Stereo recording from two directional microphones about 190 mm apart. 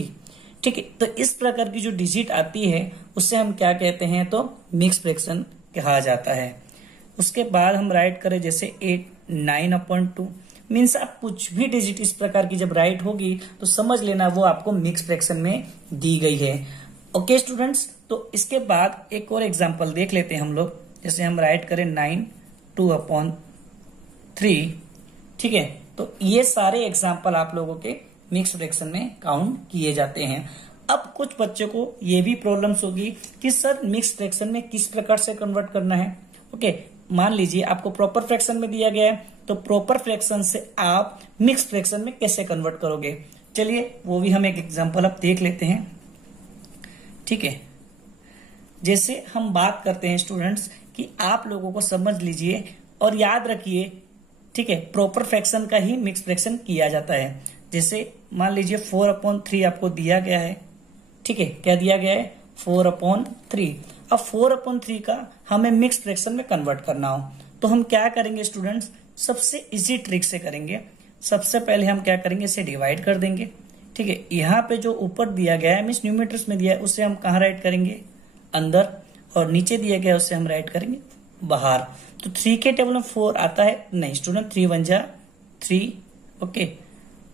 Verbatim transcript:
ठीक है। तो इस प्रकार की जो डिजिट आती है उससे हम क्या कहते हैं, तो मिक्स फ्रैक्शन कहा जाता है। उसके बाद हम राइट करें जैसे eight nine upon two, means आप कुछ भी डिजिट इस प्रकार की जब राइट होगी तो समझ लेना वो आपको मिक्स फ्रैक्शन में दी गई है। ओके स्टूडेंट्स, तो इसके बाद एक और एग्जांपल देख लेते हैं हम लोग। जैसे हम राइट करें नाइन टू अपॉन थ्री, ठीक है। तो ये सारे एग्जांपल आप लोगों के मिक्स फ्रैक्शन में काउंट किए जाते हैं। अब कुछ बच्चों को ये भी प्रॉब्लम्स होगी कि सर मिक्स फ्रैक्शन में किस प्रकार से कन्वर्ट करना है। ओके, मान लीजिए आपको प्रॉपर फ्रैक्शन में दिया गया है, तो प्रॉपर फ्रैक्शन से आप मिक्स फ्रैक्शन में कैसे कन्वर्ट करोगे। चलिए वो भी हम एक एग्जांपल अब देख लेते हैं, ठीक है। जैसे हम बात करते हैं स्टूडेंट्स कि आप लोगों को समझ लीजिए और याद रखिए, ठीक है, प्रॉपर फ्रैक्शन का ही मिक्स फ्रैक्शन किया जाता है। जैसे मान लीजिए फोर अपॉन थ्री आपको दिया गया है, ठीक है, क्या दिया गया है, फोर अपॉन थ्री। अब फोर अपॉन थ्री का हमें मिक्स फ्रैक्शन में कन्वर्ट करना हो तो हम क्या करेंगे स्टूडेंट्स, सबसे इजी ट्रिक से करेंगे। सबसे पहले हम क्या करेंगे, इसे डिवाइड कर देंगे, ठीक है। यहाँ पे जो ऊपर दिया गया है मीन्स न्यूमेरटर्स में दिया है उसे हम कहाँ राइट करेंगे, अंदर, और नीचे दिया गया उसे हम राइट करेंगे बाहर। तो थ्री के टेबल में फोर आता है नहीं स्टूडेंट, थ्री वन जा थ्री, ओके,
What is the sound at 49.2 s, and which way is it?
Speech, 35° right (ahead or behind).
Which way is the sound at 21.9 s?
45° right (ahead or behind).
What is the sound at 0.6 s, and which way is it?
Speech, 30° right (ahead or behind).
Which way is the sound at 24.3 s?
45° right (ahead or behind).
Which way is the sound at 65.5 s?
40° right (ahead or behind).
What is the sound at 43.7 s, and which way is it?
Speech, 40° right (ahead or behind).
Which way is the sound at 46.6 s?
45° right (ahead or behind).